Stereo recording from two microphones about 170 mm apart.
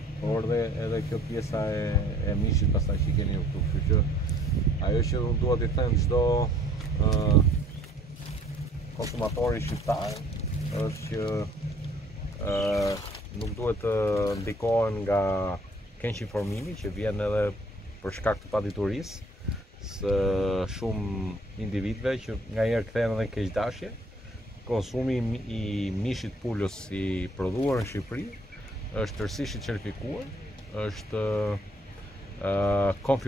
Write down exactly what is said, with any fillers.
por dhe edhe kjo pjesa e, e mishit pastaj që keni këtu. Kështu që ajo që unë dua t'i them çdo uh, konsumatori shqiptar është që uh, nuk duhet të ndikohen nga keq informimi që vjen edhe për shkak të paditurisë së shumë individëve që nganjëherë kthehen edhe keqdashje. Konsumi i mishit pulës i prodhuar në Shqipëri është tërësisht i certifikuar, është uh,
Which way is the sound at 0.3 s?
20° left (ahead or behind).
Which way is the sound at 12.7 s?
20° left (ahead or behind).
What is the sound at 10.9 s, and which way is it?
Speech, 15° left (ahead or behind).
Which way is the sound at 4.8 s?
20° left (ahead or behind).